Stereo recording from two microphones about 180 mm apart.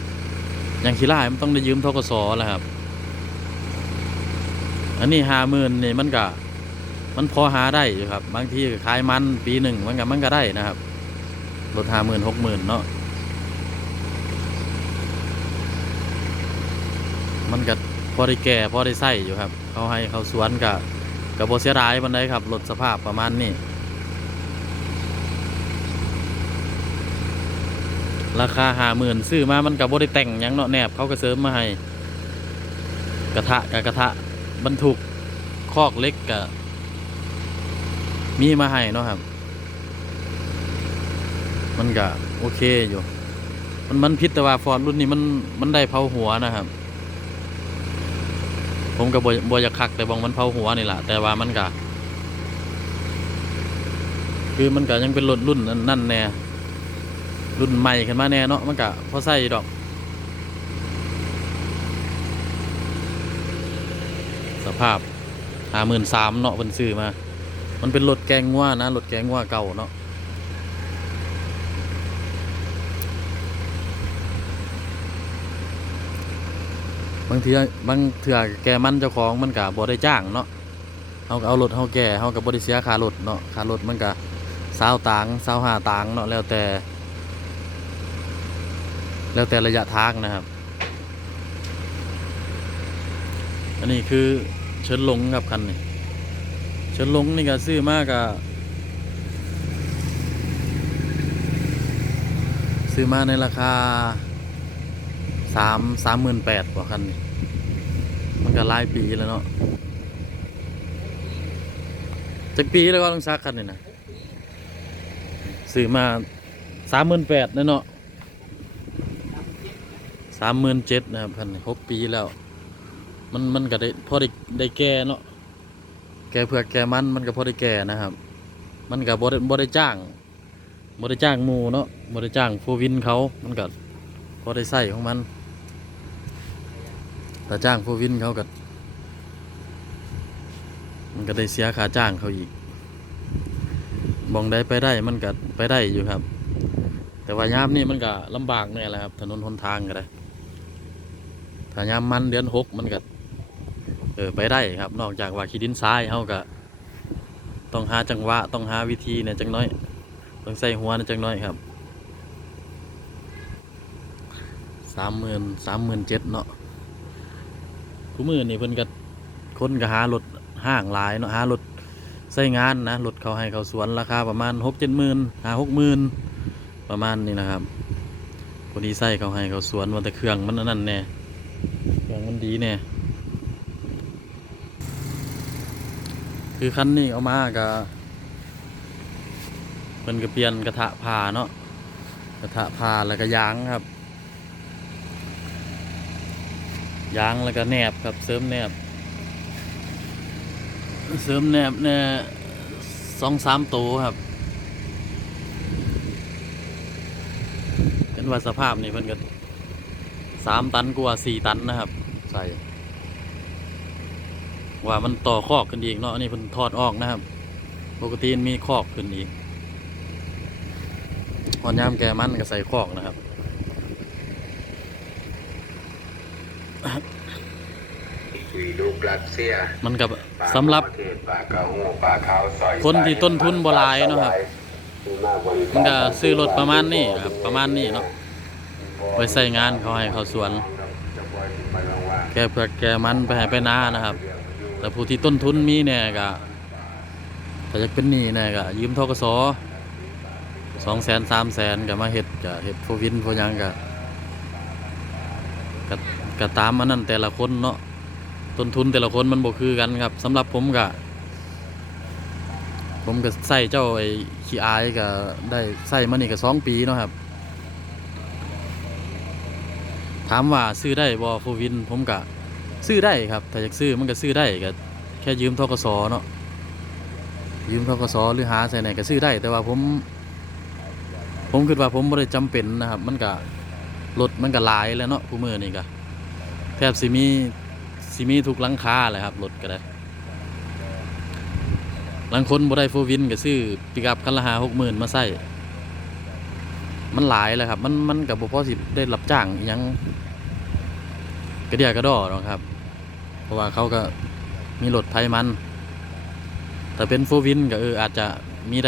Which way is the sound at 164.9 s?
25° left (ahead or behind).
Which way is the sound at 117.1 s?
15° right (ahead or behind).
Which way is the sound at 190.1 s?
5° left (ahead or behind).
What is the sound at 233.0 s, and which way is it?
A man's voice, 10° left (ahead or behind).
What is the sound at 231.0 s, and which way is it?
Speech, 65° right (ahead or behind).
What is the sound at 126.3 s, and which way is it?
Speech, 20° left (ahead or behind).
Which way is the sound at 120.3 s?
10° left (ahead or behind).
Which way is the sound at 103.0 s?
20° left (ahead or behind).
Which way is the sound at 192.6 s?
20° left (ahead or behind).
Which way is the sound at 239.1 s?
5° left (ahead or behind).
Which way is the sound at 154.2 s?
15° left (ahead or behind).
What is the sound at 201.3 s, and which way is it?
Speech, 5° left (ahead or behind).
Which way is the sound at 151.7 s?
20° left (ahead or behind).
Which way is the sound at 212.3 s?
15° left (ahead or behind).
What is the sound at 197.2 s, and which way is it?
Speech, 10° left (ahead or behind).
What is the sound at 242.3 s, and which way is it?
Speech, 10° left (ahead or behind).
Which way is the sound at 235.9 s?
5° left (ahead or behind).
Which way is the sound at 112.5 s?
20° left (ahead or behind).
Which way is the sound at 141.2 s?
15° left (ahead or behind).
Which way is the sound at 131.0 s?
Centre (ahead or behind).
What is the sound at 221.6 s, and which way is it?
Speech, 20° left (ahead or behind).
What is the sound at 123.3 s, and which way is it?
Speech, 25° left (ahead or behind).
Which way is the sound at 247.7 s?
25° left (ahead or behind).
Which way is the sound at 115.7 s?
15° left (ahead or behind).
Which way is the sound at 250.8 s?
10° left (ahead or behind).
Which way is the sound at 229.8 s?
5° left (ahead or behind).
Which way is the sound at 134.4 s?
15° left (ahead or behind).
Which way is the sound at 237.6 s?
5° left (ahead or behind).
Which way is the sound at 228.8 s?
80° right.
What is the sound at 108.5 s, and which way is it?
Speech, 15° left (ahead or behind).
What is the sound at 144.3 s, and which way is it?
Speech, 15° left (ahead or behind).